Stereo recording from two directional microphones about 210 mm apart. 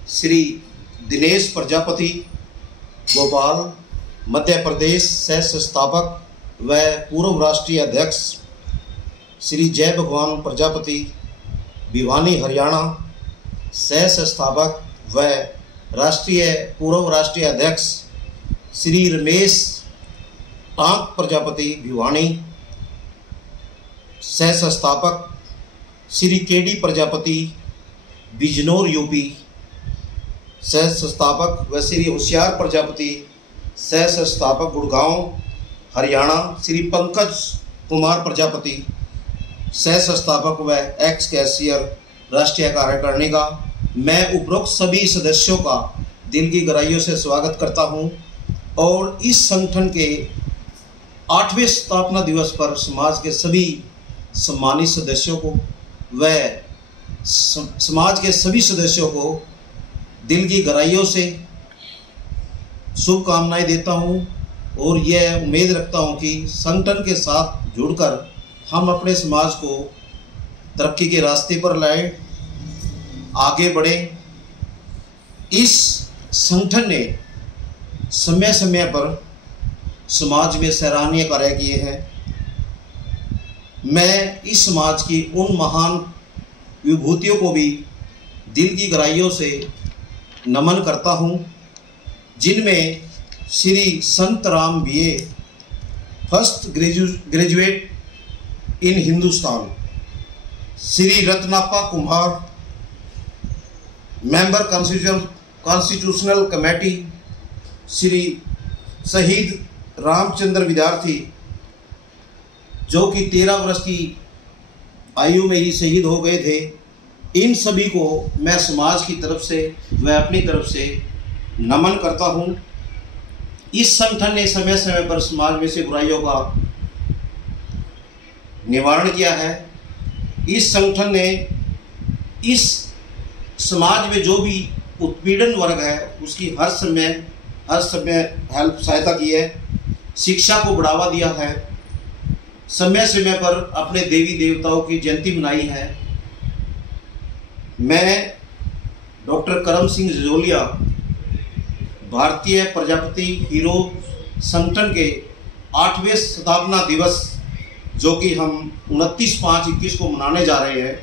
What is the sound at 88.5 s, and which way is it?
A man's voice, 25° right (ahead or behind).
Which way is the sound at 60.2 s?
20° right (ahead or behind).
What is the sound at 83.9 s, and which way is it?
A man's voice, 20° right (ahead or behind).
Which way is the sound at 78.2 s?
20° right (ahead or behind).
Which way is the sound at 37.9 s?
15° right (ahead or behind).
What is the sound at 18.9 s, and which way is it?
A man's voice, 20° right (ahead or behind).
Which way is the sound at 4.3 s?
20° right (ahead or behind).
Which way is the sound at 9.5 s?
20° right (ahead or behind).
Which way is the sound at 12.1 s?
20° right (ahead or behind).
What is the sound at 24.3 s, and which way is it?
A man's voice, 20° right (ahead or behind).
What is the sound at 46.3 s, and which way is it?
A man's voice, 20° right (ahead or behind).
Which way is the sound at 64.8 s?
20° right (ahead or behind).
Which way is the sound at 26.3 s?
20° right (ahead or behind).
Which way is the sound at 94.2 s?
20° right (ahead or behind).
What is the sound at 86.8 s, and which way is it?
A man's voice, 25° right (ahead or behind).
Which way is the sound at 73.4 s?
20° right (ahead or behind).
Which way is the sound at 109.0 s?
20° right (ahead or behind).